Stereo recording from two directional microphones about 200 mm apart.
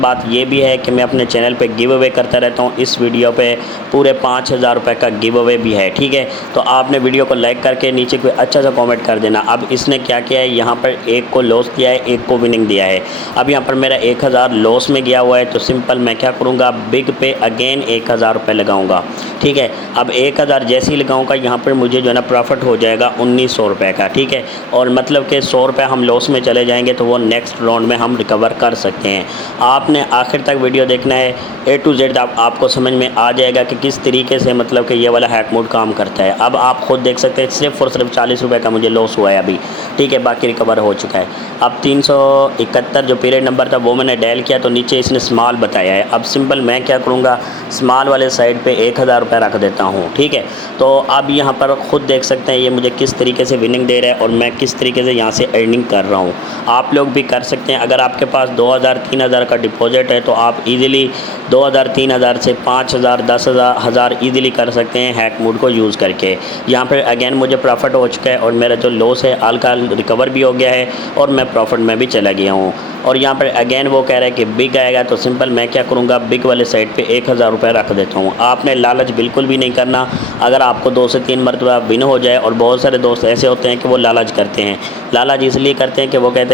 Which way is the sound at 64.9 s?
30° left (ahead or behind).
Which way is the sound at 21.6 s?
25° left (ahead or behind).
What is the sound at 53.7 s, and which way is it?
Speech, 40° left (ahead or behind).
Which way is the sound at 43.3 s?
25° left (ahead or behind).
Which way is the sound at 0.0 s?
25° left (ahead or behind).